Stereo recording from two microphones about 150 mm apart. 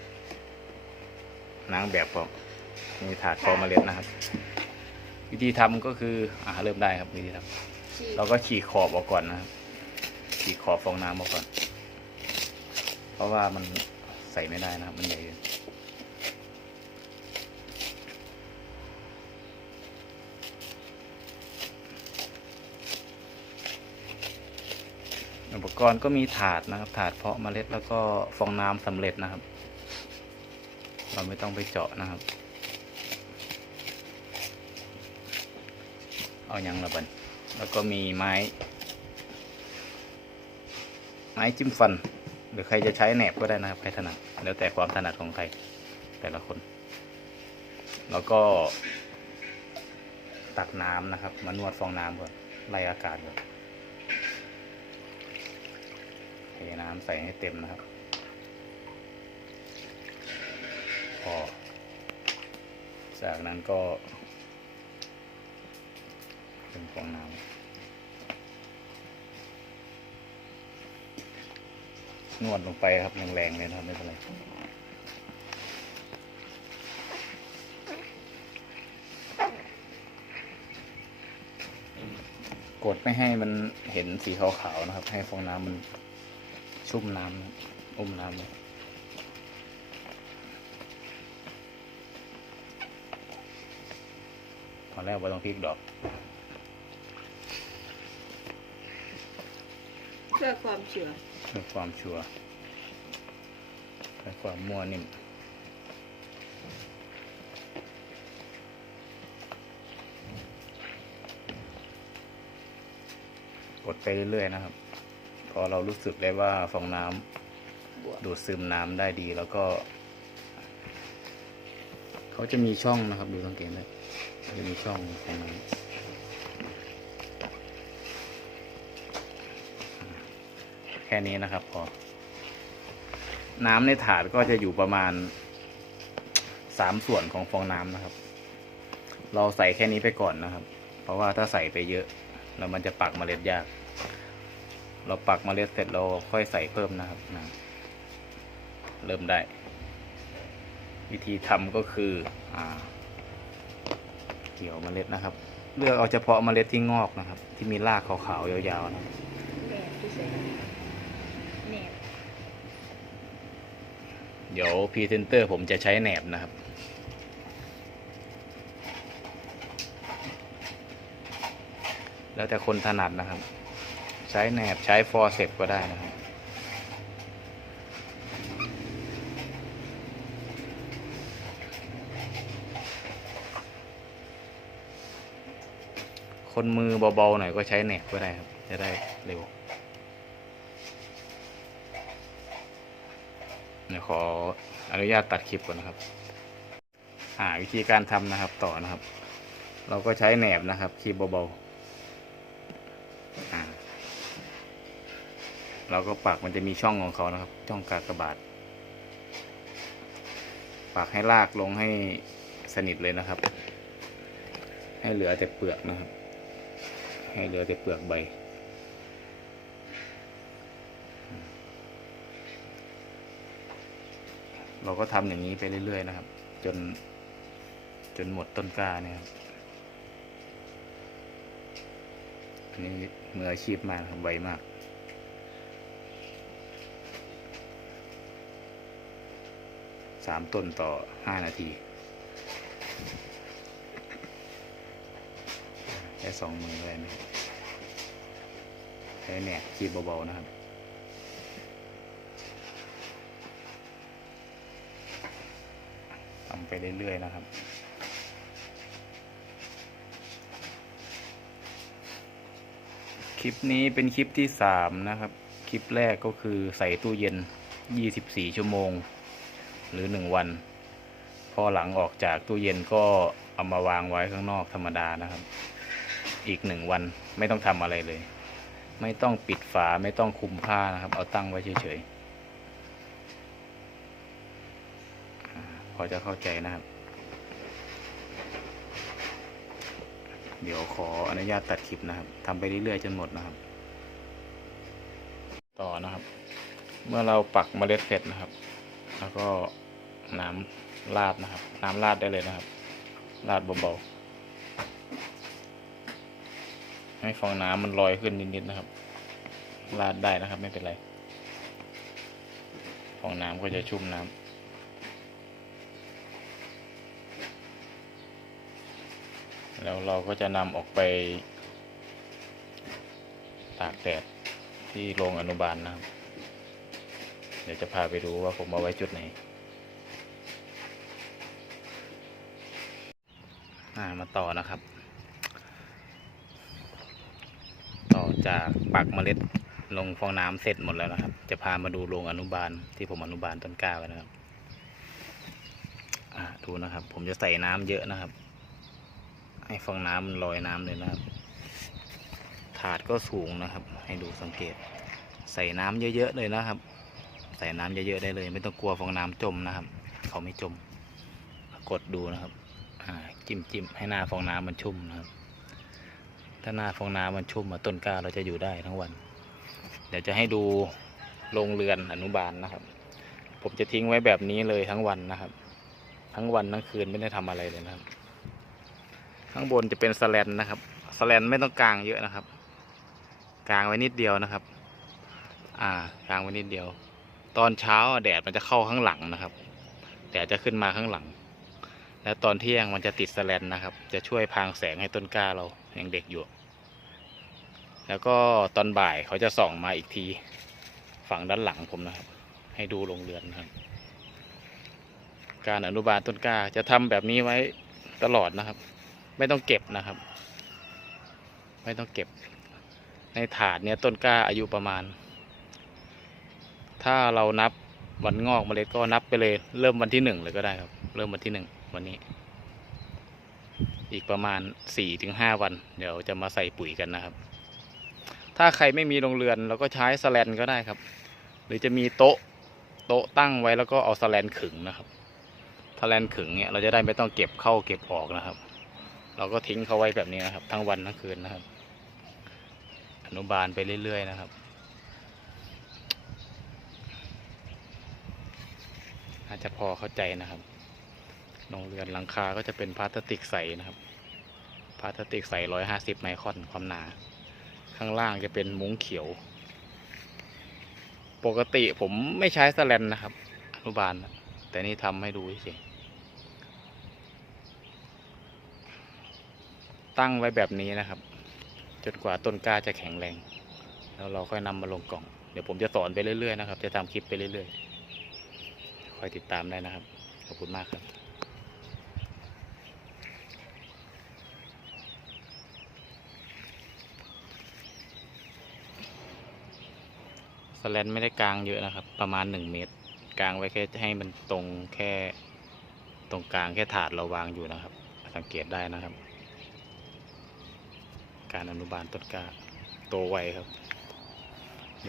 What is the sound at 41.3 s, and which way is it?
Speech, 20° left (ahead or behind).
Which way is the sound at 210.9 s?
20° left (ahead or behind).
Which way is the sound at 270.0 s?
Centre (ahead or behind).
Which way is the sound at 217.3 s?
40° left (ahead or behind).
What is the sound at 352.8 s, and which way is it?
Speech, 10° left (ahead or behind).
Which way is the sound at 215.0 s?
30° left (ahead or behind).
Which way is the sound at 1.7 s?
15° left (ahead or behind).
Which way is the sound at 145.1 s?
15° left (ahead or behind).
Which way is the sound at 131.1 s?
10° left (ahead or behind).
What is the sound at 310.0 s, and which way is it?
Speech, 10° left (ahead or behind).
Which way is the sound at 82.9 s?
25° left (ahead or behind).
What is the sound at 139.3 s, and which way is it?
Speech, 15° left (ahead or behind).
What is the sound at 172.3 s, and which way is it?
Speech, 10° left (ahead or behind).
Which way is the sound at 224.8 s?
25° left (ahead or behind).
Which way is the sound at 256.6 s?
15° left (ahead or behind).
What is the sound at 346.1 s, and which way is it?
Speech, 15° left (ahead or behind).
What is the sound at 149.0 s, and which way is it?
Speech, 10° left (ahead or behind).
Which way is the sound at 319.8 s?
5° left (ahead or behind).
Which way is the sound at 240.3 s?
25° left (ahead or behind).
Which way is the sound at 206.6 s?
15° left (ahead or behind).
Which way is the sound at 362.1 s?
5° left (ahead or behind).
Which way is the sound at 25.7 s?
10° left (ahead or behind).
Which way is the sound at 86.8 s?
25° left (ahead or behind).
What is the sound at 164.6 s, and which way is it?
Speech, 5° left (ahead or behind).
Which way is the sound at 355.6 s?
10° left (ahead or behind).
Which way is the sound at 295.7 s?
5° left (ahead or behind).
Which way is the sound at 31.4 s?
10° left (ahead or behind).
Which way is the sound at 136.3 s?
15° left (ahead or behind).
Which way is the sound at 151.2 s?
10° left (ahead or behind).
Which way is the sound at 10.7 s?
15° left (ahead or behind).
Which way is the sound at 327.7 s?
5° left (ahead or behind).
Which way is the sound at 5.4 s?
Centre (ahead or behind).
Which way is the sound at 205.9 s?
15° left (ahead or behind).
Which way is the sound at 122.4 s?
25° left (ahead or behind).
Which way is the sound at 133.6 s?
15° left (ahead or behind).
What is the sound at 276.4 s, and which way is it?
Speech, centre (ahead or behind).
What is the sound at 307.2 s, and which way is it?
Speech, 10° left (ahead or behind).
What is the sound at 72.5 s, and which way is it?
Speech, 20° left (ahead or behind).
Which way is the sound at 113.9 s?
15° left (ahead or behind).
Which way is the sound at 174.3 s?
5° left (ahead or behind).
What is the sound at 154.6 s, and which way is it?
Speech, 20° left (ahead or behind).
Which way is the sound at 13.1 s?
25° left (ahead or behind).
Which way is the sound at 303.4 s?
10° left (ahead or behind).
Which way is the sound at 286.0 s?
15° left (ahead or behind).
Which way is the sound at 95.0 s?
15° left (ahead or behind).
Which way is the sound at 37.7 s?
10° left (ahead or behind).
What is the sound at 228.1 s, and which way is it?
Speech, 10° left (ahead or behind).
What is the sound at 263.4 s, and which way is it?
Speech, 10° left (ahead or behind).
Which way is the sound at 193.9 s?
5° left (ahead or behind).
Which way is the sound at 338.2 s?
10° left (ahead or behind).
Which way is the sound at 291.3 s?
15° left (ahead or behind).